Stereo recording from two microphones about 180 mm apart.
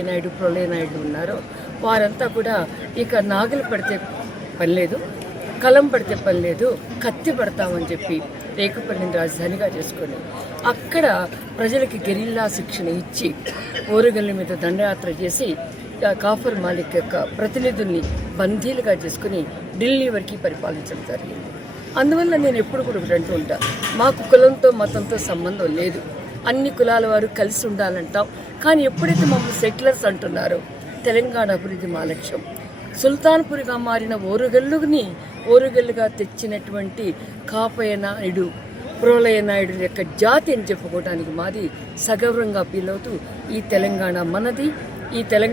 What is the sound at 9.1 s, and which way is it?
Speech, 5° right (ahead or behind).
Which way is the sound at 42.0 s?
10° right (ahead or behind).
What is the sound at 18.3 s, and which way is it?
Speech, 5° right (ahead or behind).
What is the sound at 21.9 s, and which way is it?
Speech, 5° right (ahead or behind).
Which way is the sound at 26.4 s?
Centre (ahead or behind).